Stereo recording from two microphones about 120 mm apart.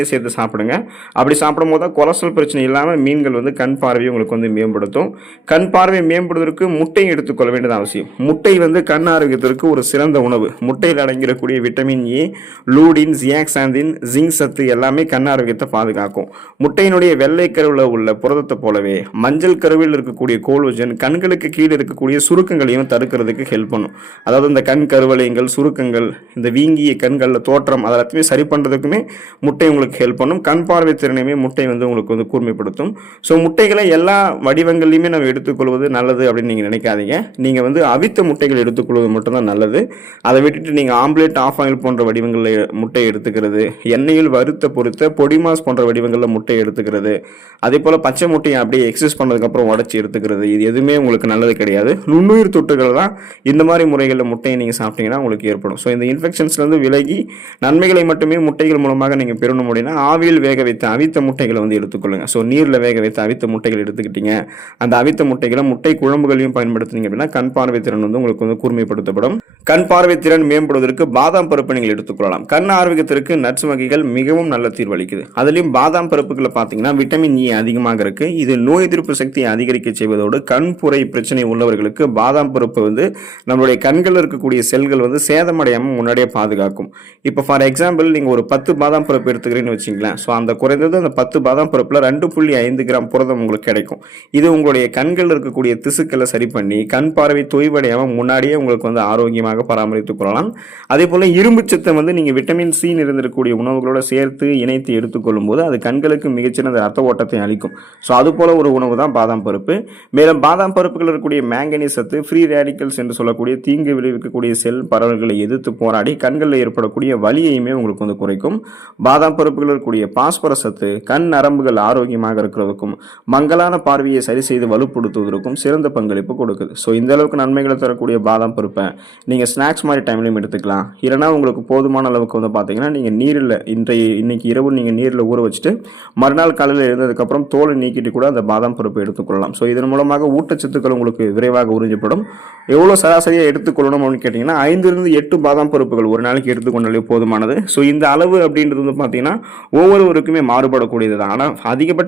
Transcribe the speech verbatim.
சேர்த்து சாப்பிடுங்க. அப்படி சாப்பிடும் போது கொலஸ்ட்ரால் பிரச்சனை இல்லாமல் மீன்கள் வந்து கண் பார்வையை உங்களுக்கு வந்து மேம்படுத்தும். கண் பார்வை மேம்படுவதற்கு முட்டை எடுத்துக்கொள்ள வேண்டியது அவசியம். முட்டை வந்து கண் ஆரோக்கியத்திற்கு ஒரு சிறந்த உணவு. முட்டையில் அடங்கியிருக்கக்கூடிய விட்டமின் ஏ, லூடின், ஜியாக்சாந்தின், ஜிங்க் சத்து எல்லாமே கண் ஆரோக்கியத்தை பாதுகாக்கும். முட்டையினுடைய வெள்ளை கருவில் உள்ள புரதத்தை போலவே மஞ்சள் கருவில் இருக்கக்கூடிய கோலோஜன் கண்களுக்கு கீழே இருக்கக்கூடிய சுருக்கங்களையும் தடுக்கிறதுக்கு ஹெல்ப் பண்ணும். அதாவது இந்த கண் கருவளையங்கள், சுருக்கங்கள், இந்த வீங்கிய கண்களில் தோற்றம் அதெல்லாத்தையுமே சரி பண்ணுறதுக்குமே முட்டை உங்களுக்கு ஹெல்ப் பண்ணும். கண் பார்வை திறனையுமே முட்டை வந்து உங்களுக்கு வந்து கூர்மைப்படுத்தும். ஸோ முட்டைகளை எல்லா வடிவங்கள்லையுமே நம்ம எடுத்துக்கொள்வது நல்லது அப்படின்னு நீங்கள் நினைக்காதீங்க. நீங்கள் வந்து அவித்த முட்டைகள் எடுத்துக்கொள்வது மட்டும்தான் நல்லது. அதை விட்டுட்டு நீங்கள் ஆம்லேட், ஆஃப் ஆயில் போன்ற வடிவங்களில் முட்டை எடுத்துக்கிறது, எண்ணெயில் வறுத்த பொறுத்த பொடிமாஸ் போன்ற வடிவங்களில் முட்டை எடுத்துக்கிறது, அதே போல் பச்சை முட்டையை அப்படியே எக்ஸஸ் பண்ணதுக்கப்புறம் உடச்சி எடுத்துக்கிறது, இது எதுவுமே உங்களுக்கு நல்லது கிடையாது. நுண்ணுயிர் தொட்டுகள் தான் இந்த மாதிரி முறைகளில் முட்டையை நீங்கள் சாப்பிட்டீங்கன்னா உங்களுக்கு ஏற்படும். ஸோ இந்த இன்ஃபெக்ஷன்ஸ்லேருந்து விலகி நன்மைகளை மட்டுமே முட்டைகள் மூலமாக நீங்கள் பெறணும் அப்படின்னா ஆவியில் வேக வைத்த அவித்த முட்டைகளை வந்து எடுத்துக்கொள்ளுங்க. ஸோ நீரில் வேக வைத்த அவித்த முட்டைகள் எடுத்துக்கிட்டீங்க, அந்த அவித்த முட்டைகளை முட்டை குழம்புகளையும் பயன்படுத்துனீங்க அப்படின்னா கண் பார்வை திறன் வந்து உங்களுக்கு வந்து கூர்மைப்படுத்தப்படும். கண் பார்வை திறன் மேம்படுவதற்கு பாதாம் பருப்பு நீங்கள் எடுத்துக்கொள்ளலாம். கண் ஆரோக்கியத்திற்கு நட்ஸ் வகைகள் மிகவும் நல்ல தீர்வளிக்குது. அதுலேயும் பாதாம் பருப்புகளை பார்த்தீங்கன்னா விட்டமின் இ அதிகமாக இருக்கு. இது நோய் எதிர்ப்பு சக்தியை அதிகரிக்க செய்வதோடு கண்புரை பிரச்சனை உள்ளவர்களுக்கு பாதாம் பருப்பு வந்து நம்மளுடைய கண்களில் இருக்கக்கூடிய செல்கள் வந்து சேதமடையாமல் முன்னாடியே பாதுகாக்கும். இப்போ ஃபார் எக்ஸாம்பிள் நீங்கள் ஒரு பத்து பாதாம் பருப்பு எடுத்துக்கிறீங்கன்னு வச்சுங்களேன். ஸோ அந்த குறைந்தது அந்த பத்து பாதாம் பருப்பில் ரெண்டு புள்ளி ஐந்து கிராம் புரதம் உங்களுக்கு கிடைக்கும். இது உங்களுடைய கண்களில் இருக்கக்கூடிய திசுக்களை சரி பண்ணி கண் பார்வை தொய்வடையாமல் முன்னாடியே உங்களுக்கு வந்து ஆரோக்கியமாக பராமரித்துக் கொள்ளலாம். அதே போல் இரும்பு சத்தை வந்து நீங்கள் விட்டமின் சி நிறைந்திருக்கக்கூடிய உணவுகளோட சேர்த்து இணைத்து எடுத்துக்கொள்ளும் போது அது கண்களுக்கு மிகச்சிறந்த ரத்த ஓட்டத்தை அளிக்கும். ஸோ அது போல ஒரு உணவு தான் பாதாம் பருப்பு. மேலும் பாதாம் பருப்புகள் இருக்கக்கூடிய மேங்கனீஸ் சத்து ஃப்ரீ ரேடிக்கல்ஸ் என்று சொல்லக்கூடிய தீங்கு விளைவிக்கக்கூடிய செல் பரவல்களை எதிர்த்து போராடி கண்களில் ஏற்படக்கூடிய வலியையுமே உங்களுக்கு வந்து குறைக்கும். பாதாம் பருப்புகள் இருக்கக்கூடிய பாஸ்பரஸ் சத்து கண் நரம்புகள் ஆரோக்கியமாக இருக்கிறதுக்கும் மங்கலான பார்வையை சரி செய்து வலுப்படுத்துவதற்கும் சிறந்த பங்களிப்பு கொடுக்குது. ஸோ இந்த அளவுக்கு நன்மைகளை தரக்கூடிய பாதாம் பருப்பை நீங்கள் ஸ்நாக்ஸ் மாதிரி டைம்லையும் எடுத்துக்கலாம். இல்லைனா உங்களுக்கு போதுமான அளவுக்கு வந்து பார்த்தீங்கன்னா நீங்கள் நீரில் இன்றைய இன்னைக்கு இரவு நீங்கள் நீரில் ஊற வச்சுட்டு மறுநாள் காலையில் எழுந்ததுக்கப்புறம் தோலை நீக்கிட்டு கூட அந்த பாதாம் பருப்பை எடுத்துக்கொள்ளலாம். ஸோ இதன் மூலமாக ஊட்டச்சத்துக்கள் உங்களுக்கு விரைவாக உறிஞ்சப்படும். எவ்வளோ சராசரியாக எடுத்துக்கொள்ளணும் அப்படின்னு கேட்டிங்கன்னா ஐந்திலிருந்து எட்டு பாதாம் பருப்புகள் ஒரு நாளைக்கு எடுத்துக்கொண்டாலே போதுமானது. ஸோ இந்த அளவு அப்படின்றது வந்து பார்த்தீங்கன்னா ஒவ்வொருவருக்குமே மாறுபடக்கூடியது தான். ஆனால் அதிகபட்ச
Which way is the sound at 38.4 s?
40° right (ahead or behind).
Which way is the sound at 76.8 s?
35° right (ahead or behind).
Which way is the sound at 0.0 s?
10° right (ahead or behind).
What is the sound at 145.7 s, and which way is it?
A man's voice, 15° right (ahead or behind).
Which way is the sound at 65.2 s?
25° right (ahead or behind).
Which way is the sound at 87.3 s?
25° right (ahead or behind).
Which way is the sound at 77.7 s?
25° right (ahead or behind).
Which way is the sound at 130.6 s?
30° right (ahead or behind).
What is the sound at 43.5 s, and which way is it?
A man's voice, 25° right (ahead or behind).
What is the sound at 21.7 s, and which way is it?
A man's voice, 25° right (ahead or behind).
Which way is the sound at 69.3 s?
20° right (ahead or behind).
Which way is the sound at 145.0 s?
40° right (ahead or behind).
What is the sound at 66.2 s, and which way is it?
A man's voice, 20° right (ahead or behind).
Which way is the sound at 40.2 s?
15° right (ahead or behind).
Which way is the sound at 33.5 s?
20° right (ahead or behind).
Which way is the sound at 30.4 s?
30° right (ahead or behind).